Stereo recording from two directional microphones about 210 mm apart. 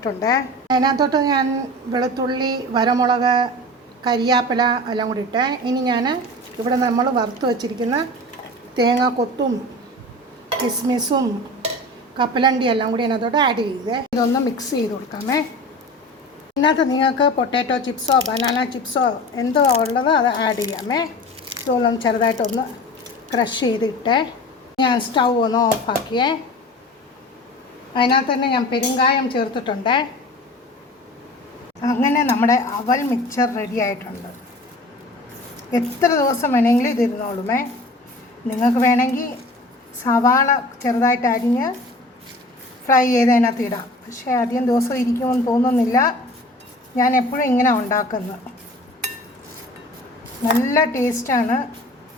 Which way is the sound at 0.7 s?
20° right (ahead or behind).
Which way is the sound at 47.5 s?
15° left (ahead or behind).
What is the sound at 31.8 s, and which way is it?
A woman's voice, 15° left (ahead or behind).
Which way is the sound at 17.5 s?
20° left (ahead or behind).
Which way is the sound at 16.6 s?
20° left (ahead or behind).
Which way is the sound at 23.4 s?
20° left (ahead or behind).